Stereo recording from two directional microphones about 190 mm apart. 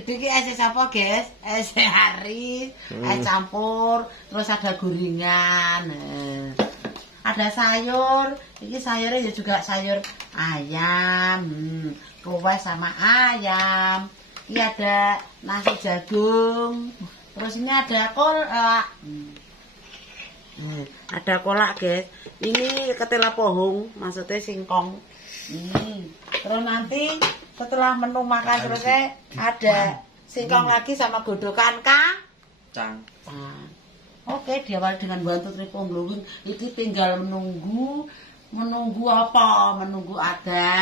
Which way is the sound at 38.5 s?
45° left (ahead or behind).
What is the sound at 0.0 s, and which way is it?
Speech, 30° left (ahead or behind).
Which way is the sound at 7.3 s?
15° left (ahead or behind).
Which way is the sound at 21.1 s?
10° left (ahead or behind).